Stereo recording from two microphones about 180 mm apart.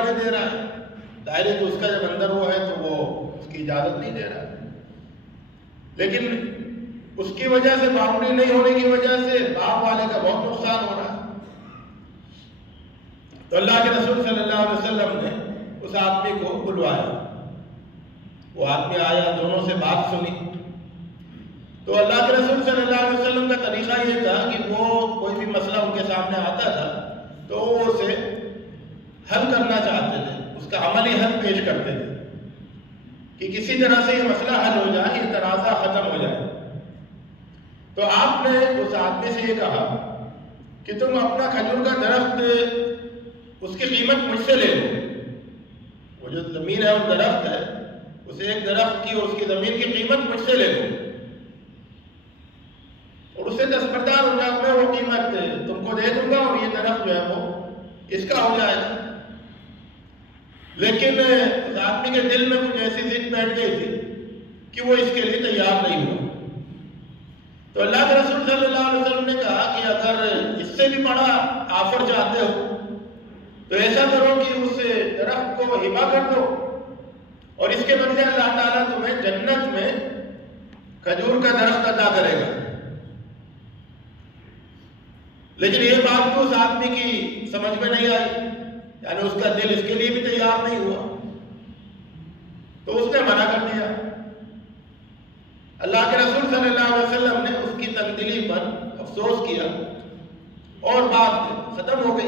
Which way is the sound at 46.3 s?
60° right (ahead or behind).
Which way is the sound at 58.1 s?
60° right (ahead or behind).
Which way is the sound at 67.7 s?
60° right (ahead or behind).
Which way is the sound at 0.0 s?
60° right (ahead or behind).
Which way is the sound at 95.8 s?
60° right (ahead or behind).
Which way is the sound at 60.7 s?
60° right (ahead or behind).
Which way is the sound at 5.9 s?
60° right (ahead or behind).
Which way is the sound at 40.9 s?
60° right (ahead or behind).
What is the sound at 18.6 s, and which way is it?
A man's voice, 60° right (ahead or behind).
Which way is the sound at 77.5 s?
60° right (ahead or behind).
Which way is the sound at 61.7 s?
60° right (ahead or behind).